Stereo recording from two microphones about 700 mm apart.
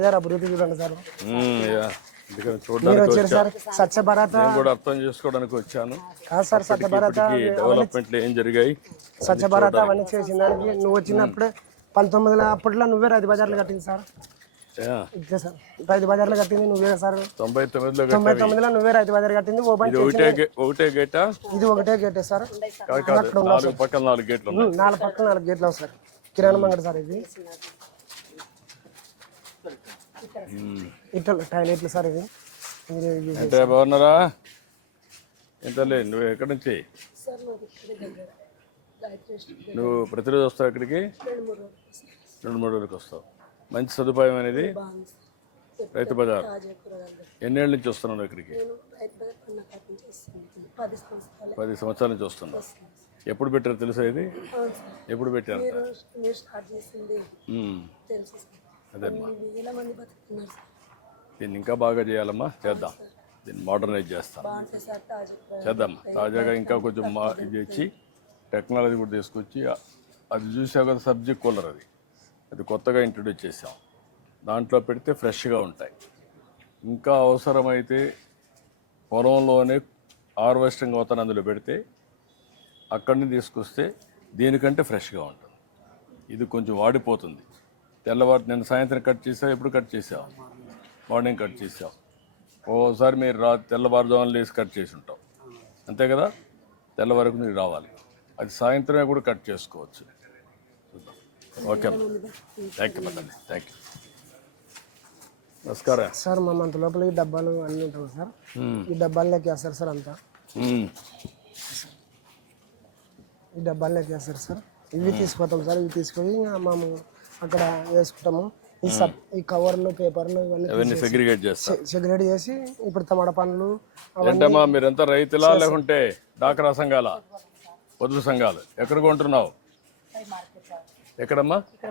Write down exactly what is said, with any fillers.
స్వచ్ఛ భారత్ కూడా అర్థం చేసుకోవడానికి వచ్చాను. సార్ స్వచ్ఛ భారత్ డెవలప్మెంట్ ఏం జరిగాయి, స్వచ్ఛ భారత్ అవన్నీ చేసిన దానికి నువ్వు వచ్చినప్పుడే పంతొమ్మిదిలో అప్పట్లో నువ్వే రైతు బజార్లు కట్టింది సార్. ఇదే సార్ రైతు బజార్లు కట్టింది నువ్వే సార్. తొంభై తొమ్మిదిలో తొంభై తొమ్మిదిలో నువ్వే రైతు బజార్ కట్టింది. ఓపెన్ ఒకటే గేట్, ఇది ఒకటే గేటే సార్. నాలుగు పక్కల నాలుగు గేట్లు, నాలుగు పక్కల నాలుగు గేట్లు సార్. కిరాణా మంగడి సార్ ఇది. ఇట్లా టాయిలెట్లు సార్ ఇది. అంటే బాగున్నారా? ఎంతలే నువ్వు ఎక్కడి నుంచి? నువ్వు ప్రతిరోజు వస్తావు ఇక్కడికి? రెండు మూడు రోజులకి వస్తావు. మంచి సదుపాయం అనేది రైతు బజార్. ఎన్నేళ్ళ నుంచి వస్తున్నావు ఇక్కడికి? పది సంవత్సరాల నుంచి వస్తున్నావు. ఎప్పుడు పెట్టారు తెలుసా ఇది? ఎప్పుడు పెట్టారు? అదేమ్మా, దీన్ని ఇంకా బాగా చేయాలమ్మా. చేద్దాం, దీన్ని మోడర్నైజ్ చేస్తాం, చేద్దాం. తాజాగా ఇంకా కొంచెం మా ఇది వచ్చి టెక్నాలజీ కూడా తీసుకొచ్చి, అది చూసావు కదా సబ్జెక్ట్ కూలర్, అది అది కొత్తగా ఇంట్రడ్యూస్ చేసాం. దాంట్లో పెడితే ఫ్రెష్గా ఉంటాయి. ఇంకా అవసరమైతే పొలంలోనే హార్వెస్టింగ్ అవుతాను అందులో పెడితే అక్కడిని తీసుకొస్తే దీనికంటే ఫ్రెష్గా ఉంటుంది. ఇది కొంచెం వాడిపోతుంది. తెల్లవారు నేను సాయంత్రం కట్ చేసావు, ఎప్పుడు కట్ చేసావు? మార్నింగ్ కట్ చేసావు. ఓసారి మీరు రా తెల్లవారుజామున లేసి కట్ చేసి ఉంటావు, అంతే కదా? తెల్లవారికి మీరు రావాలి. అది సాయంత్రమే కూడా కట్ చేసుకోవచ్చు. Okay, thank you madam, thank you. నమస్కారం సార్. మా మంత్ లోపల ఈ డబ్బాలు అన్నీ ఉంటాయి సార్. ఈ డబ్బాల్లోకి వేస్తారు సార్ అంతా. ఈ డబ్బాల్లోకి వేస్తారు సార్. ఇవి తీసుకుపోతాం సార్. ఇవి తీసుకొని మేము అక్కడ వేసుకుంటాము. ఈ సబ్ ఈ కవర్లు పేపర్లు ఇవన్నీ సెగ్రిగేట్ చేస్తాం. సెగ్రిగేట్ చేసి ఇప్పుడు టమాటా పండ్లు ఏంటమ్మా? మీరంతా రైతులా లేకుంటే డాక్రా సంఘాల, పొదుపు సంఘాలు? ఎక్కడ కొంటున్నావు? ఎక్కడమ్మా?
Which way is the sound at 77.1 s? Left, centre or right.
Left.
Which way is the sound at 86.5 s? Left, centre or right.
Left.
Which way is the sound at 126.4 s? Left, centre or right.
Left.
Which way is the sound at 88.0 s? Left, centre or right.
Left.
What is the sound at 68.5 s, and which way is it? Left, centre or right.
Speech, left.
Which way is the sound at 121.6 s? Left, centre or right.
Right.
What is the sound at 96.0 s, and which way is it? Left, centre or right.
Speech, left.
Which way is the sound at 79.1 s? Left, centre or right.
Left.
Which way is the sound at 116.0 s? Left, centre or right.
Right.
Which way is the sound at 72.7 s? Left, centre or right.
Left.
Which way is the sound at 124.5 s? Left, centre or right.
Left.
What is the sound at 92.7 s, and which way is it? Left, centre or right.
Speech, left.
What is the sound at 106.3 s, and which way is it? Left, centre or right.
Speech, right.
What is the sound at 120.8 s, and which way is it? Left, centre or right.
Speech, left.